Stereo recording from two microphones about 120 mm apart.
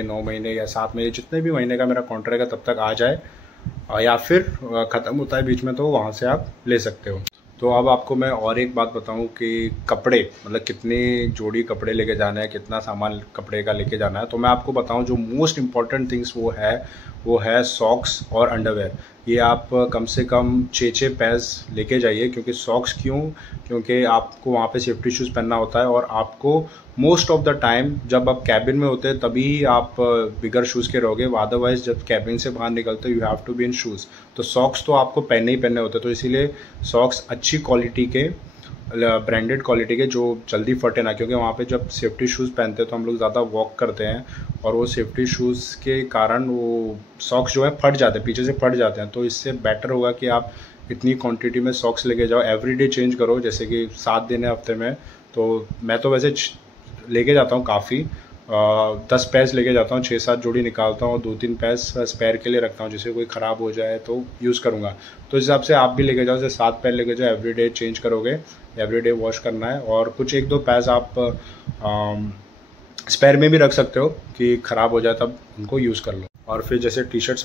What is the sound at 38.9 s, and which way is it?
Speech, 15° right (ahead or behind).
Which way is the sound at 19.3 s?
15° right (ahead or behind).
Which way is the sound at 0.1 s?
10° right (ahead or behind).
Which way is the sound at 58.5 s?
10° right (ahead or behind).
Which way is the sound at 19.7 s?
10° right (ahead or behind).